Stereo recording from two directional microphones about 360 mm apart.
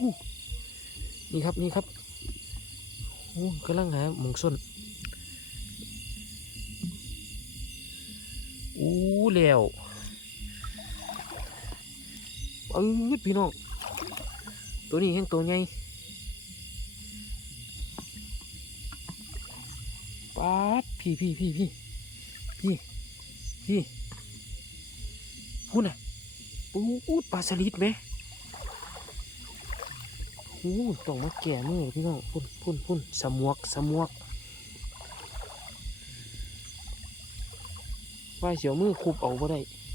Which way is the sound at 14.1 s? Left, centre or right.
Centre.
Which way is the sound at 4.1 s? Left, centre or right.
Left.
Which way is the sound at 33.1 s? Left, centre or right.
Centre.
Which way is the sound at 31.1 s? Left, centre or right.
Centre.